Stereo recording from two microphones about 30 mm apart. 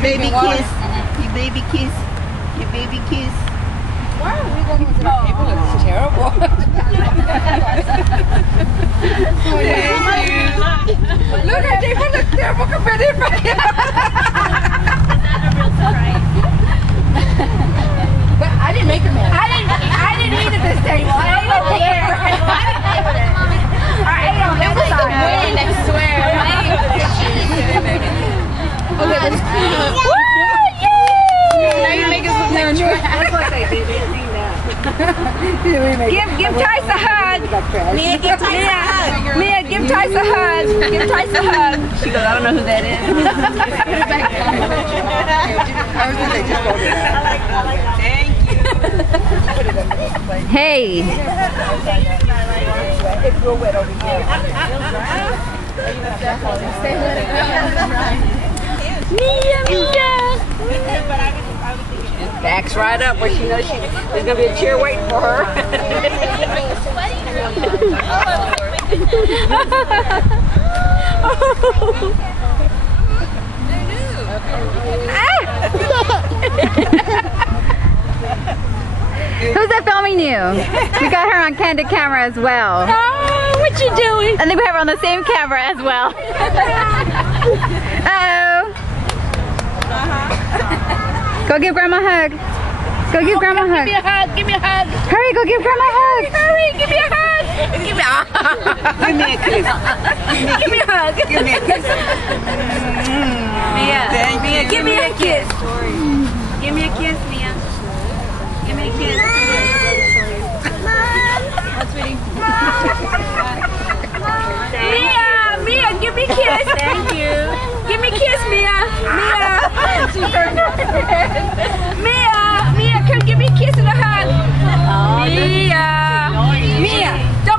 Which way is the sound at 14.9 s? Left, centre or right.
Centre.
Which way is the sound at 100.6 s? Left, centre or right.
Left.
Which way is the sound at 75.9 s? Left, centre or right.
Right.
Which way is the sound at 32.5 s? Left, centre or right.
Right.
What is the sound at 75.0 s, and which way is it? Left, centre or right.
Speech, right.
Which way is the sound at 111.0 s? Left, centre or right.
Left.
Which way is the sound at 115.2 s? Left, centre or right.
Left.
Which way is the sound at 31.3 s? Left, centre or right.
Centre.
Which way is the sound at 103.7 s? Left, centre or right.
Left.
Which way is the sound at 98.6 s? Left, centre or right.
Centre.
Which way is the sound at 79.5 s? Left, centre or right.
Right.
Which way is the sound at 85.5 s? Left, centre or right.
Right.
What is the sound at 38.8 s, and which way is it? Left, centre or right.
Hubbub, right.